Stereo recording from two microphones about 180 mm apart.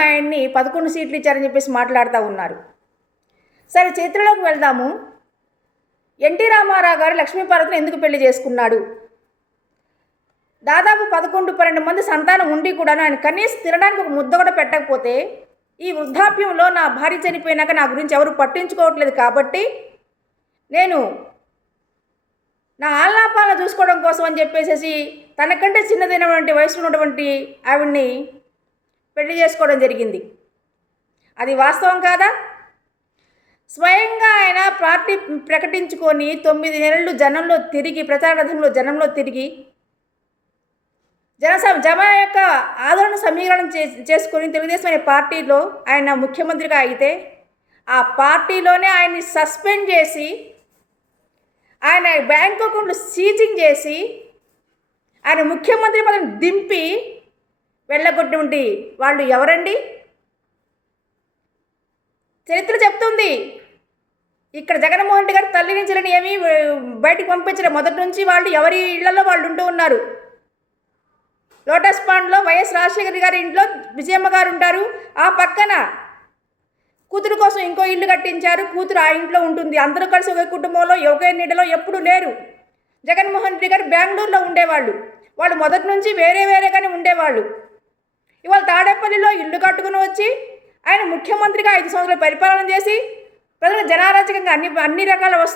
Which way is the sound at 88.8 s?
Centre (ahead or behind).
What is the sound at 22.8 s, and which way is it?
A woman's voice, centre (ahead or behind).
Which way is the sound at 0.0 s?
5° right (ahead or behind).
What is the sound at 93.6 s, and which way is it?
A woman's voice, 65° left (ahead or behind).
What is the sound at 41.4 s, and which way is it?
A woman's voice, centre (ahead or behind).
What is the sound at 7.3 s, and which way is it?
A woman's voice, centre (ahead or behind).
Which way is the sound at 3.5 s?
Centre (ahead or behind).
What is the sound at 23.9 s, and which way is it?
A woman's voice, 5° right (ahead or behind).